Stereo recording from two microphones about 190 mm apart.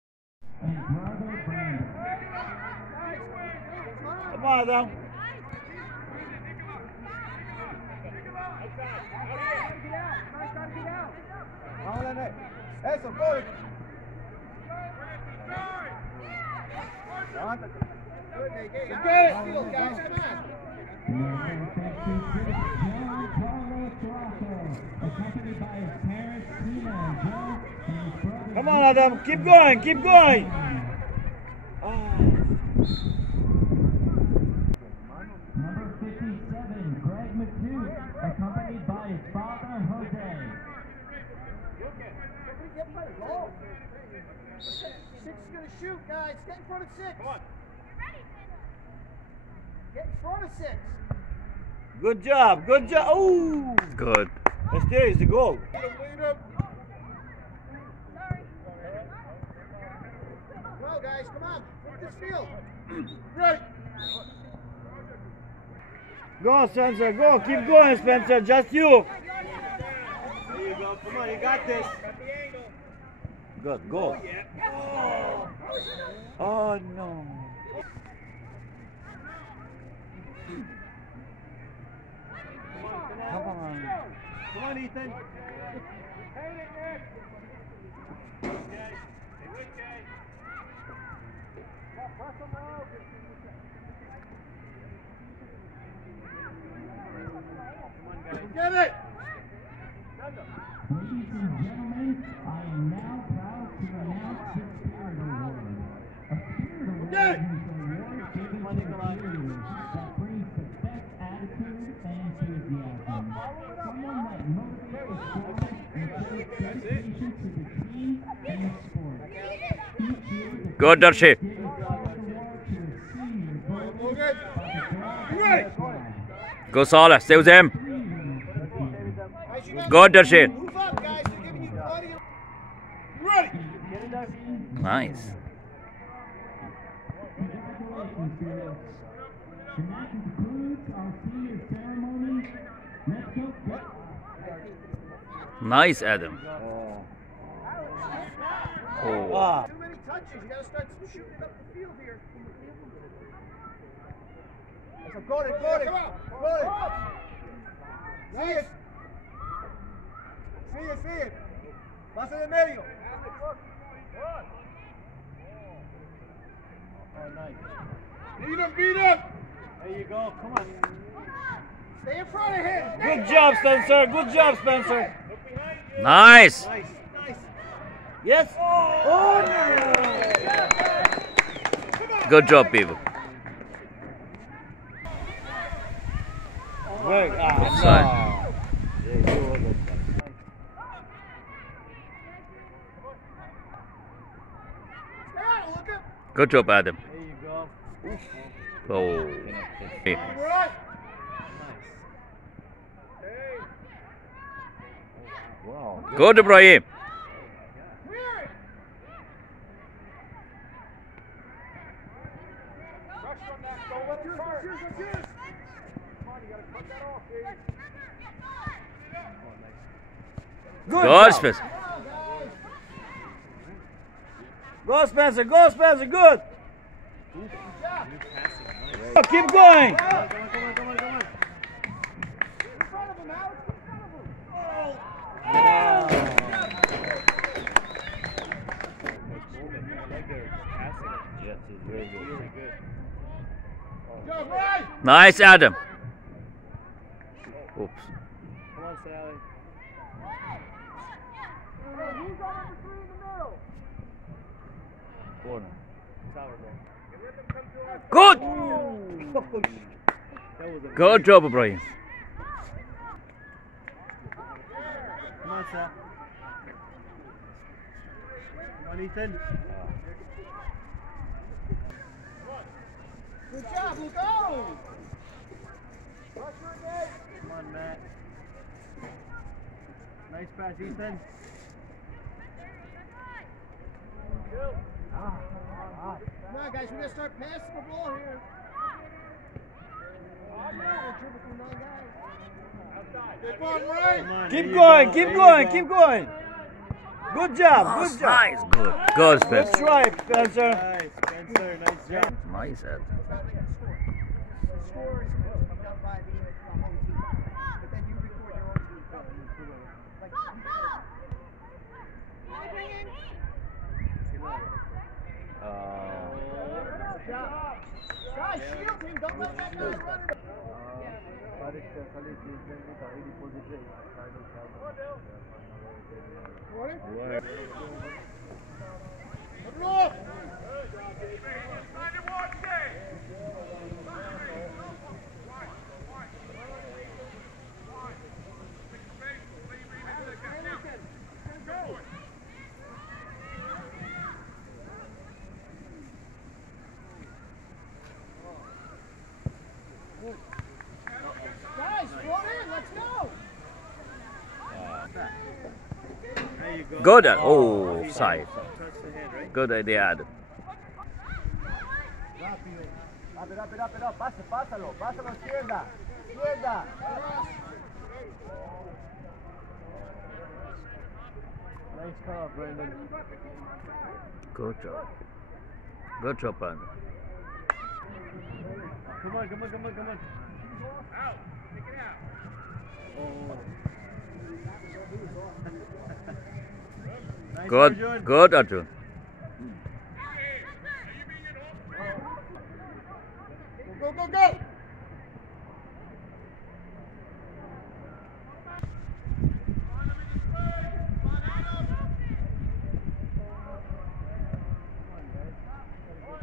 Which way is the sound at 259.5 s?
30° right (ahead or behind).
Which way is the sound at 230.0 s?
60° right (ahead or behind).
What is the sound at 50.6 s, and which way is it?
Speech, 55° left (ahead or behind).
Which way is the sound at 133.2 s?
40° left (ahead or behind).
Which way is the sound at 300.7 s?
70° right (ahead or behind).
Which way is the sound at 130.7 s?
40° left (ahead or behind).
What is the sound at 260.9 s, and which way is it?
Speech, centre (ahead or behind).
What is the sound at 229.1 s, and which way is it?
Speech, 40° right (ahead or behind).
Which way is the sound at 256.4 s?
55° right (ahead or behind).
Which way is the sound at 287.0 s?
85° left.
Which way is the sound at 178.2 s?
25° right (ahead or behind).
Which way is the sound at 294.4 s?
35° right (ahead or behind).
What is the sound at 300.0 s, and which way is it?
A man's voice, 35° right (ahead or behind).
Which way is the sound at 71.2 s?
40° right (ahead or behind).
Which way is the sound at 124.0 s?
80° left.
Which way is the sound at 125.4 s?
70° left (ahead or behind).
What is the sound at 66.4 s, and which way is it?
A man's voice, 50° right (ahead or behind).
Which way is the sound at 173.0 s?
35° right (ahead or behind).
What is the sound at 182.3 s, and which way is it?
Speech, centre (ahead or behind).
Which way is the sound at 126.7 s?
Centre (ahead or behind).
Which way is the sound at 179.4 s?
35° right (ahead or behind).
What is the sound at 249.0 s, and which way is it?
Speech, 55° right (ahead or behind).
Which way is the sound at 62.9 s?
65° left (ahead or behind).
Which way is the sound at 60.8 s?
80° left.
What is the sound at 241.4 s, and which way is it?
Speech, 30° right (ahead or behind).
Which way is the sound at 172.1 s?
75° left (ahead or behind).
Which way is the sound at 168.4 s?
65° left (ahead or behind).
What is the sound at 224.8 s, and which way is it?
A man's voice, 25° right (ahead or behind).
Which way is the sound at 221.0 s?
5° right (ahead or behind).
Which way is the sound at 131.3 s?
40° left (ahead or behind).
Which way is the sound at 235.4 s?
35° right (ahead or behind).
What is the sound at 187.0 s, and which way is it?
Speech, 40° right (ahead or behind).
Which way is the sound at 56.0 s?
60° left (ahead or behind).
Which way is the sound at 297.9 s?
15° left (ahead or behind).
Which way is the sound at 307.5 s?
15° right (ahead or behind).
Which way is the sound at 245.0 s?
Centre (ahead or behind).